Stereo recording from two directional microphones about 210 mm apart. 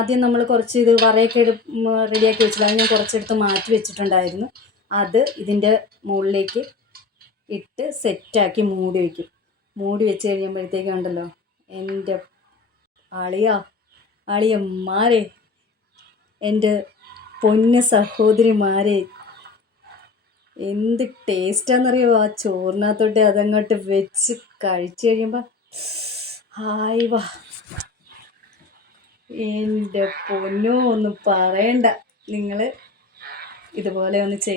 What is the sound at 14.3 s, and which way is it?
Speech, 25° right (ahead or behind).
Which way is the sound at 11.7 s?
45° right (ahead or behind).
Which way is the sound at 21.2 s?
65° right (ahead or behind).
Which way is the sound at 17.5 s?
25° right (ahead or behind).